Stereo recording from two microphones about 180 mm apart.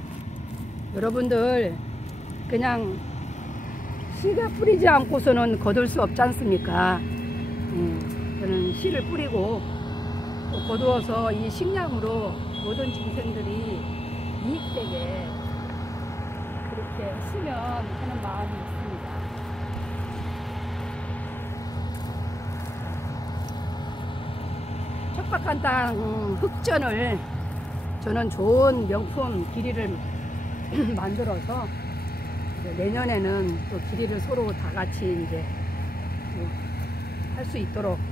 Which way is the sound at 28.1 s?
10° left (ahead or behind).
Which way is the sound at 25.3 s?
10° left (ahead or behind).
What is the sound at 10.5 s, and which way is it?
Speech, 25° left (ahead or behind).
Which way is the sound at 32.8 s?
15° left (ahead or behind).